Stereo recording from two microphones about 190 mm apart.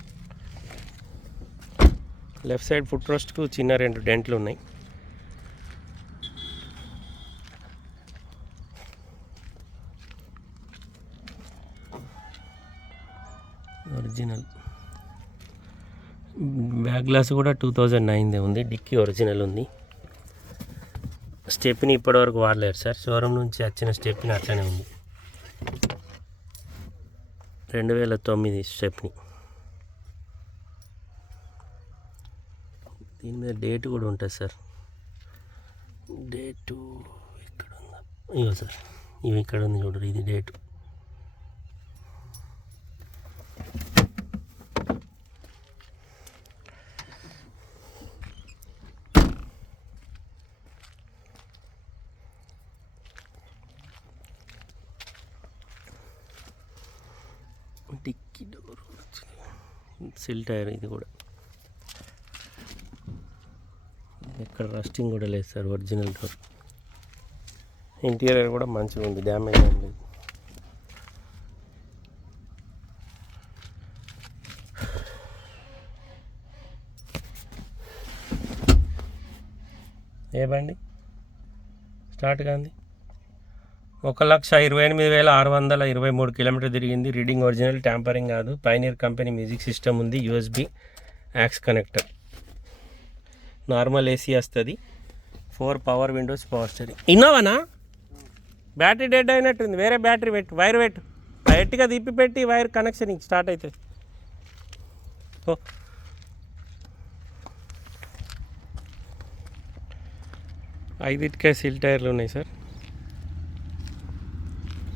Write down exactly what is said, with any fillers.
Left side foot రెస్ట్కు చిన్న రెండు డెంట్లు ఉన్నాయి. ఒరిజినల్ బ్యాక్ గ్లాస్ కూడా టూ థౌజండ్ నైన్దే ఉంది. డిక్కీ ఒరిజినల్ ఉంది. స్టెప్ని ఇప్పటివరకు వాడలేరు సార్, షోరూమ్ నుంచి వచ్చిన స్టెప్ని అట్లనే ఉంది. రెండు వేల తొమ్మిది స్టెప్ని. దీని మీద డేట్ కూడా ఉంటుంది సార్. డేటు ఇక్కడ ఉందా? ఇవో సార్, ఇవి ఇక్కడ ఉంది చూడరు, ఇది డేటు. డిక్కీ డోర్ సిల్ టైర్, ఇది కూడా ఎక్కడ రస్టింగ్ కూడా లేదు సార్, ఒరిజినల్ డోర్. ఇంటీరియర్ కూడా మంచిగా ఉంది, డ్యామేజ్ ఏం లేదు. ఏ బండి స్టార్ట్ కాంది? ఒక లక్ష ఇరవై ఎనిమిది వేల ఆరు వందల ఇరవై మూడు కిలోమీటర్ తిరిగింది. రీడింగ్ ఒరిజినల్, ట్యాంపరింగ్ కాదు. పైనీర్ కంపెనీ మ్యూజిక్ సిస్టమ్ ఉంది. USB axe connector. Normal AC వస్తుంది. Four power Windows, power steering. ఇన్నోవానా? Battery dead అయినట్టుంది, వేరే బ్యాటరీ పెట్టు, వైర్ పెట్టు. ఎట్టిగా తిప్పి పెట్టి వైర్ కనెక్షన్ స్టార్ట్ అవుతుంది. ఓ ఐదిటికే సిల్ టైర్లు ఉన్నాయి సార్.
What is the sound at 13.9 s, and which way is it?
Music, 10° left (ahead or behind).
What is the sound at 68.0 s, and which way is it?
Speech, 10° left (ahead or behind).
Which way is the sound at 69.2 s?
20° left (ahead or behind).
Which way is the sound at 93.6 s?
Centre (ahead or behind).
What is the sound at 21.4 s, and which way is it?
Speech, 10° left (ahead or behind).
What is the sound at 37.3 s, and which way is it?
Whispering, 50° left (ahead or behind).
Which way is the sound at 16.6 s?
5° right (ahead or behind).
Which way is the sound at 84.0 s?
Centre (ahead or behind).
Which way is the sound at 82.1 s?
10° right (ahead or behind).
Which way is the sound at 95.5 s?
15° left (ahead or behind).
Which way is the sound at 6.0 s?
75° left (ahead or behind).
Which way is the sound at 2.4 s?
5° left (ahead or behind).